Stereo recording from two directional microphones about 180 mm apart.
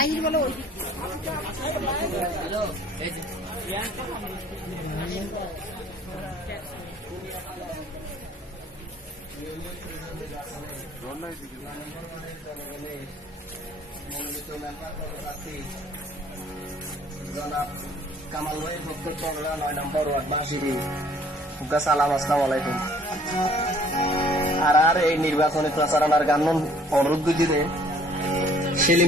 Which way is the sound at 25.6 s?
15° left (ahead or behind).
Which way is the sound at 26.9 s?
10° right (ahead or behind).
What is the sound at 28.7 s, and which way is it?
Music, 50° right (ahead or behind).